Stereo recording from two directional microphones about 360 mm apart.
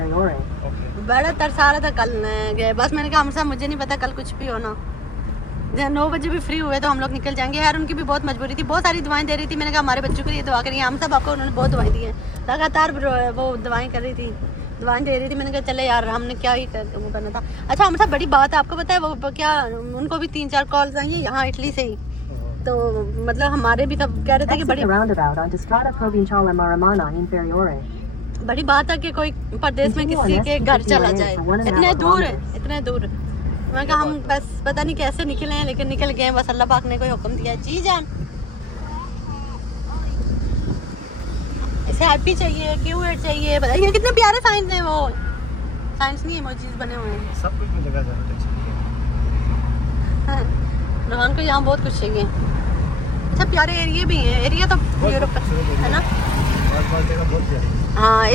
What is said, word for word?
बड़ा तरसा रहा था कल गए, बस मैंने कहा हमसे मुझे नहीं पता कल कुछ भी होना। नौ बजे भी फ्री हुए तो हम लोग निकल जाएंगे। यार उनकी भी बहुत मजबूरी थी, बहुत सारी दवाएं दे रही थी। मैंने कहा हमारे बच्चों के लिए दुआ करिए, हम सब आपको उन्होंने बहुत दवाएं दी हैं, लगातार वो दवाएं कर रही थी, दवाएं दे रही थी। मैंने कहा चले यार हमने क्या ही कर, वो करना था। अच्छा हम सब बड़ी बात है आपको पता है वो क्या, उनको भी तीन चार कॉल्स आई हैं यहाँ इटली से ही, तो मतलब हमारे भी तब कह रहे थे कि बड़ी बड़ी बात है कि कोई प्रदेश में किसी के घर चला जाए, इतने दूर है इतने दूर। मैं कहा हम बस पता नहीं कैसे निकले हैं लेकिन निकल गए, बस अल्लाह पाक ने कोई हुक्म दिया। जी जान इसे हैप्पी चाहिए, क्यूट चाहिए, बताइए कितने प्यारे साइंस हैं, वो साइंस नहीं इमोजीज बने हुए हैं, सब कुछ मिलेगा ज़्यादा। रोहन को यहाँ बहुत कुछ चाहिए। अच्छा प्यारे एरिया भी हैं, एरिया तो यूरोप है ना। हाँ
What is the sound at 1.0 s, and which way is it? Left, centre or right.
Speech, centre.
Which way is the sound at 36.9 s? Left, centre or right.
Left.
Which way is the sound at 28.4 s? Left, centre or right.
Centre.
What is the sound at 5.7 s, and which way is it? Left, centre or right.
Speech, centre.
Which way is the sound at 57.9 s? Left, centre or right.
Centre.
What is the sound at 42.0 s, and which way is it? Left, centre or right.
Speech, centre.